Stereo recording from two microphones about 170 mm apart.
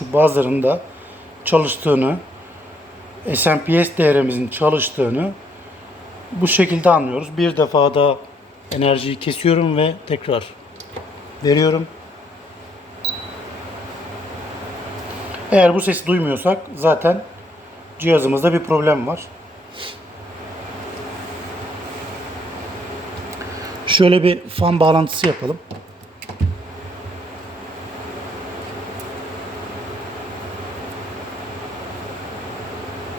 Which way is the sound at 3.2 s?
10° right (ahead or behind).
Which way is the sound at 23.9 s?
30° right (ahead or behind).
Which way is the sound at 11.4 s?
20° left (ahead or behind).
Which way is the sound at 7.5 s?
20° left (ahead or behind).